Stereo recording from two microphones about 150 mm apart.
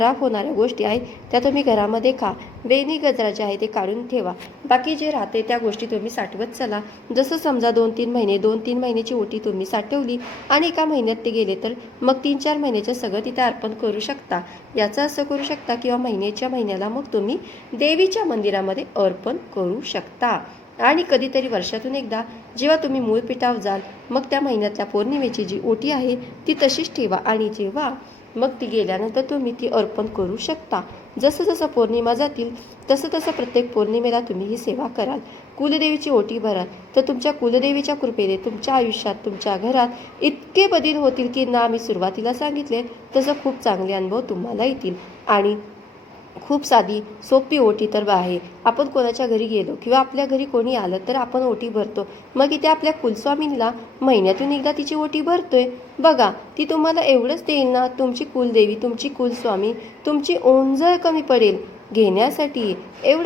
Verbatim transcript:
खराब होणाऱ्या गोष्टी आहेत त्या तुम्ही घरामध्ये खा. वेणी गजरा जे आहे ते काढून ठेवा. बाकी जे राहते त्या गोष्टी तुम्ही साठवत चला. जसं समजा दोन तीन महिने दोन तीन महिन्याची ओटी तुम्ही साठवली आणि एका महिन्यात ते गेले तर मग तीन चार महिन्याचं सगळं तिथे अर्पण करू शकता. याचं असं करू शकता किंवा महिन्याच्या महिन्याला मग तुम्ही देवीच्या मंदिरामध्ये अर्पण करू शकता. आणि कधीतरी वर्षातून एकदा जेव्हा तुम्ही मूळपीठावर जाल मग त्या महिन्यातल्या पौर्णिमेची जी ओटी आहे ती तशीच ठेवा आणि जेव्हा मग ती गेल्यानंतर तुम्ही ती अर्पण करू शकता. जसं जसं पौर्णिमा जातील तसं तसं प्रत्येक पौर्णिमेला तुम्ही ही सेवा कराल. कुलदेवीची ओटी भराल तर तुमच्या कुलदेवीच्या कृपेने तुमच्या आयुष्यात तुमच्या घरात इतके बदल होतील की ना मी सुरुवातीला सांगितले तसं खूप चांगले अनुभव तुम्हाला येतील. आणि खूप साधी सोपी ओटी तर आहे. आपण कोणाच्या घरी गेलो किंवा आपल्या घरी कोणी आलं तर आपण ओटी भरतो. मग इथे आपल्या कुलस्वामींना महिन्यातून एकदा तिची ओटी भरतोय बघा. ती तुम्हाला एवढंच देईल ना, तुमची कुलदेवी तुमची कुलस्वामी तुमची ओंजळ कमी पडेल घेण्यासाठी एवढं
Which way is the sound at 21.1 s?
15° left (ahead or behind).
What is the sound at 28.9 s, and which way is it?
A woman's voice, 15° left (ahead or behind).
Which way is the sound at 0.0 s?
20° left (ahead or behind).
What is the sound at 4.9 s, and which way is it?
A woman's voice, 15° left (ahead or behind).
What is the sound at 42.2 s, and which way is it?
A woman's voice, 20° left (ahead or behind).